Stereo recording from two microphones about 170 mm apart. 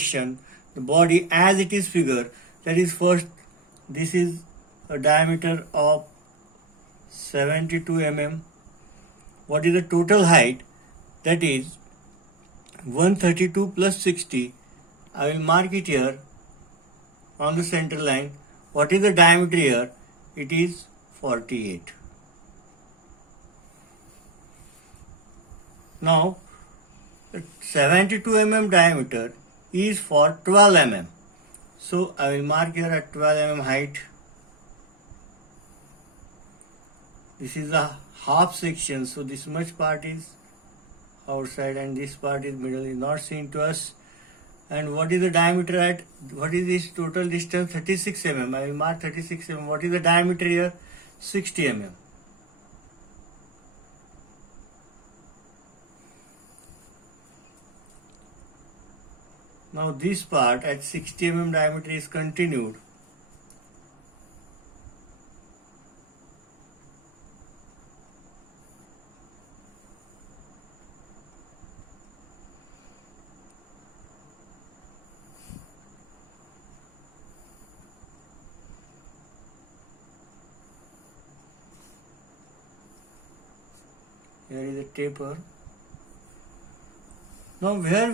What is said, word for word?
the body as it is figure, that is first this is a diameter of seventy-two millimeters. What is the total height? That is one thirty-two plus sixty. I will mark it here on the center line. What is the diameter here? It is forty-eight. Now seventy-two millimeters diameter is for twelve millimeters. So I will mark here at twelve millimeters height. This is a half section, so this much part is outside and this part is middle is not seen to us. And what is the diameter at, what is this total distance? thirty-six millimeters. I will mark thirty-six millimeters. What is the diameter here? sixty millimeters. Now this part at sixty millimeters diameter is continued. Here is a taper. Now where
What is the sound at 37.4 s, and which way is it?
Speech, 65° right (ahead or behind).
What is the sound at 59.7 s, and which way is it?
Speech, 60° right (ahead or behind).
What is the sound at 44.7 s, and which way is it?
A man's voice, 65° right (ahead or behind).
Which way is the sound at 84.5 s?
70° right (ahead or behind).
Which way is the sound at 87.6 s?
60° right (ahead or behind).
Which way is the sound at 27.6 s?
60° right (ahead or behind).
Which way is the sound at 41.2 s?
65° right (ahead or behind).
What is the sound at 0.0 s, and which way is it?
Speech, 55° right (ahead or behind).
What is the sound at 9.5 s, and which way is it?
A man's voice, 60° right (ahead or behind).